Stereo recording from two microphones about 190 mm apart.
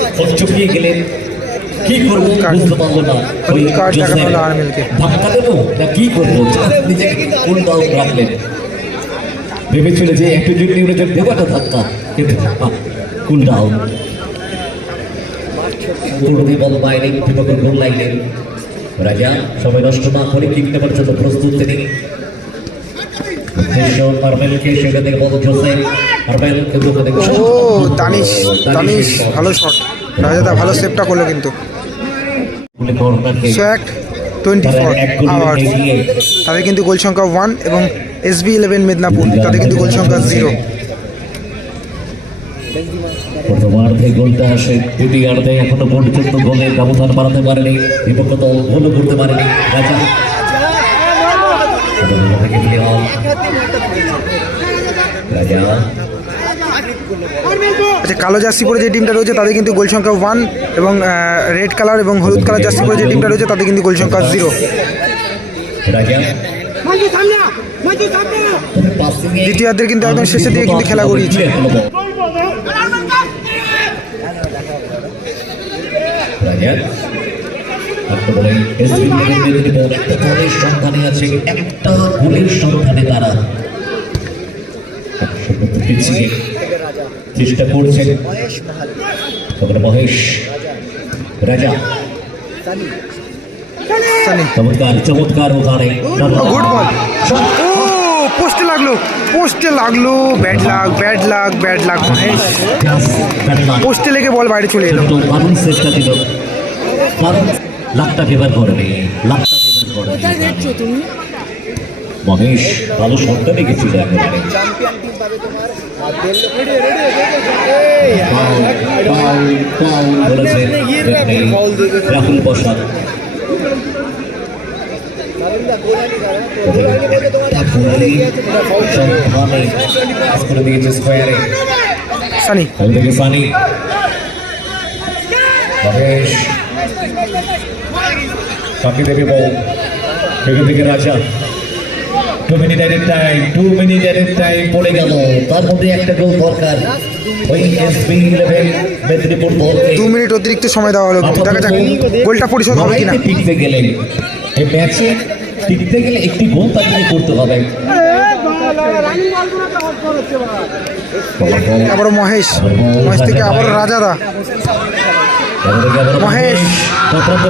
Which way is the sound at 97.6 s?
10° left (ahead or behind).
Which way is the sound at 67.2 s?
30° right (ahead or behind).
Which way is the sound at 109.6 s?
70° left (ahead or behind).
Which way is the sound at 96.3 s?
10° left (ahead or behind).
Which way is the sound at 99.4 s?
10° left (ahead or behind).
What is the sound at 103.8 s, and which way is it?
Speech, 10° left (ahead or behind).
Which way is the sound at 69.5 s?
15° left (ahead or behind).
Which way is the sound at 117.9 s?
45° right (ahead or behind).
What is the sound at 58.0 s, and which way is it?
Speech, 15° left (ahead or behind).